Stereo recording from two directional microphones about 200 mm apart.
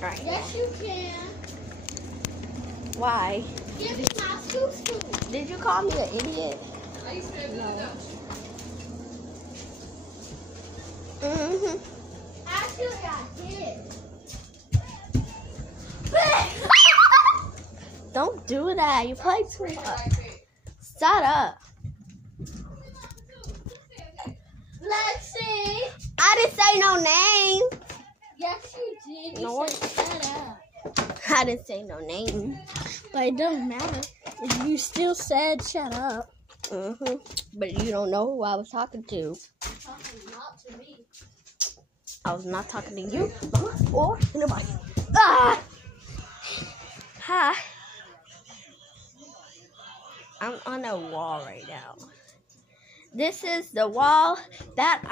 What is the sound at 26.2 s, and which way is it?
A child's voice, 5° right (ahead or behind).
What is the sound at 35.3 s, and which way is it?
A child's voice, 15° right (ahead or behind).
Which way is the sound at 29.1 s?
5° right (ahead or behind).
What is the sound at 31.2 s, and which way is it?
Speech, 5° left (ahead or behind).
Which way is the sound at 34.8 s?
20° right (ahead or behind).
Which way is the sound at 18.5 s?
10° right (ahead or behind).